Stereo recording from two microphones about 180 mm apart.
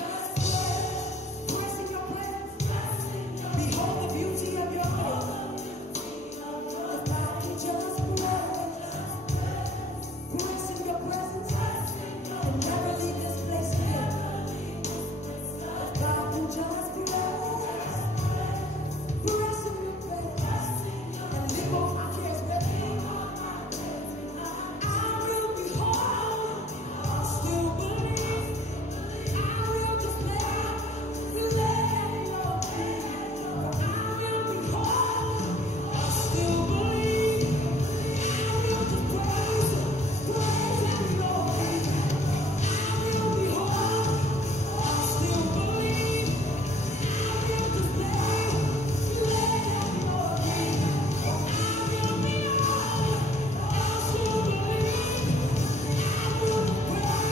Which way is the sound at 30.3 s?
40° left (ahead or behind).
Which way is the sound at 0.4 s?
40° left (ahead or behind).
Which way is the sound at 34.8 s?
40° left (ahead or behind).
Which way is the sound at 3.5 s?
40° left (ahead or behind).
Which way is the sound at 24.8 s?
40° left (ahead or behind).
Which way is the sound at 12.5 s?
40° left (ahead or behind).